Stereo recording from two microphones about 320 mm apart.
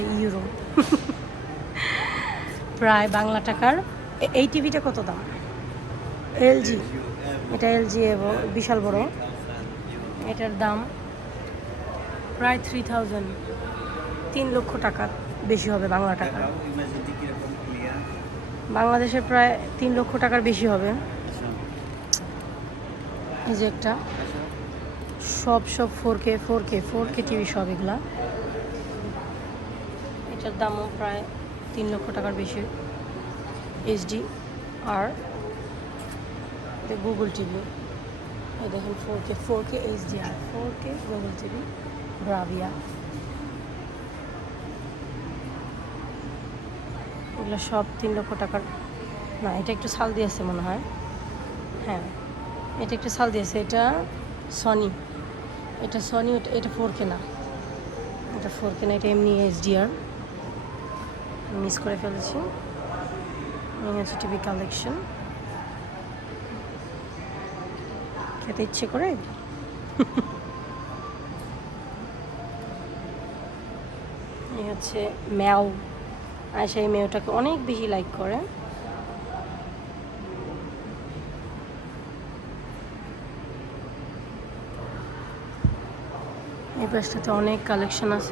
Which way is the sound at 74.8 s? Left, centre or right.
Centre.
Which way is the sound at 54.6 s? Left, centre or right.
Centre.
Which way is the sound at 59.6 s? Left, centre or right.
Centre.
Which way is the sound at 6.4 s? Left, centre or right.
Centre.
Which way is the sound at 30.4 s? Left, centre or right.
Centre.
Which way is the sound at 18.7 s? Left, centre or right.
Centre.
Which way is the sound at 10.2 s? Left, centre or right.
Centre.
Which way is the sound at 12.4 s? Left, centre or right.
Centre.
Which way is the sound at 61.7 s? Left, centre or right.
Centre.